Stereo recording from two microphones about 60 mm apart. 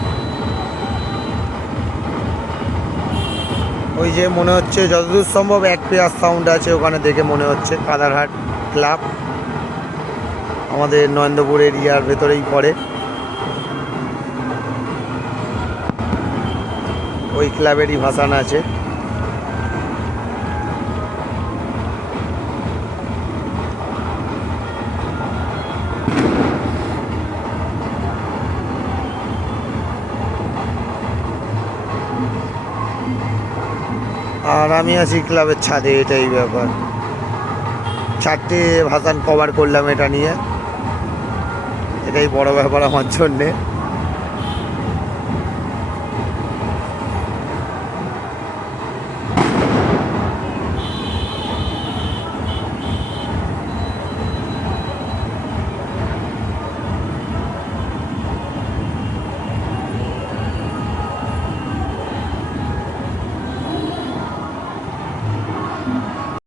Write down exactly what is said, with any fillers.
ওই যে মনে হচ্ছে যতদূর সম্ভব এক পেয়ার সাউন্ড আছে ওখানে দেখে মনে হচ্ছে কাদারহাট ক্লাব আমাদের নরেন্দ্রপুর এরিয়ার ভেতরেই পড়ে। ওই ক্লাবেরই ভাসান আছে। আর আমি আছি ক্লাবের ছাদে, এটাই ব্যাপার। চারটে ভাসান কভার করলাম এটা নিয়ে, এটাই বড় ব্যাপার আমার জন্যে।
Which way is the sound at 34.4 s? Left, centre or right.
Left.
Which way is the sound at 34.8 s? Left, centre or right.
Left.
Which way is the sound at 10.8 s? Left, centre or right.
Left.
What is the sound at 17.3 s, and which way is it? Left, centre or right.
Speech, left.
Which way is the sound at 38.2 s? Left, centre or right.
Left.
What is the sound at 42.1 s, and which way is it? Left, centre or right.
Speech, left.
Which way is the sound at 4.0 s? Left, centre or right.
Left.